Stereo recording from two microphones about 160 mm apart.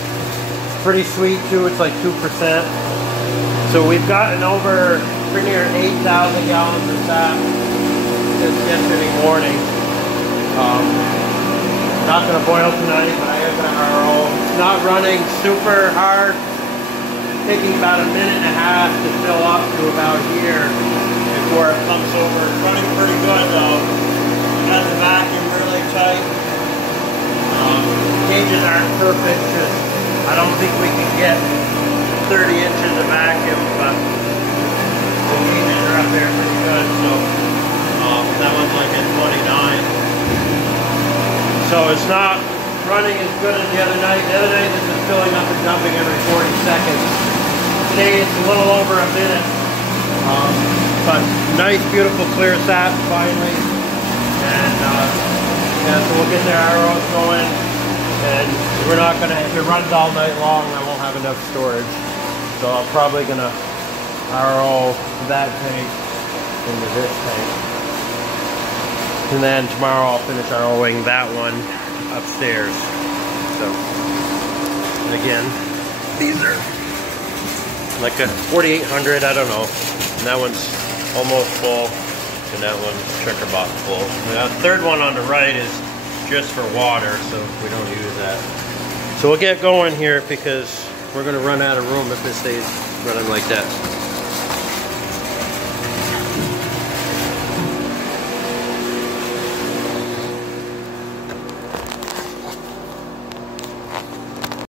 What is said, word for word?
It's pretty sweet too, it's like two percent. So we've gotten over pretty near eight thousand gallons of sap since yesterday morning. Um, not gonna boil tonight, but I am gonna R O. It's not running super hard. It's taking about a minute and a half to fill up to about here before it pumps over. It's running pretty good though. Got the vacuum really tight. Um, gauges aren't perfect because I don't think we can get thirty inches of vacuum, but the gauges are up there pretty good. So um, that one's like at twenty-nine. So it's not running as good as the other night. The other night this is filling up and dumping every forty seconds. Today it's a little over a minute. Um, but nice, beautiful, clear sap finally. And uh, yeah, so we'll get the arrows going. And we're not gonna, if it runs all night long, I won't have enough storage. So I'm probably gonna R O that tank into this tank. And then tomorrow I'll finish ROing that one upstairs. So, and again, these are like a forty-eight hundred, I don't know. And that one's almost full, and that one's checker box full. And that third one on the right is just for water, so we don't use that. So we'll get going here because we're gonna run out of room if this stays running like that.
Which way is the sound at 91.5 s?
20° right (ahead or behind).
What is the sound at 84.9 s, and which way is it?
Speech, 5° left (ahead or behind).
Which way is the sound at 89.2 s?
5° left (ahead or behind).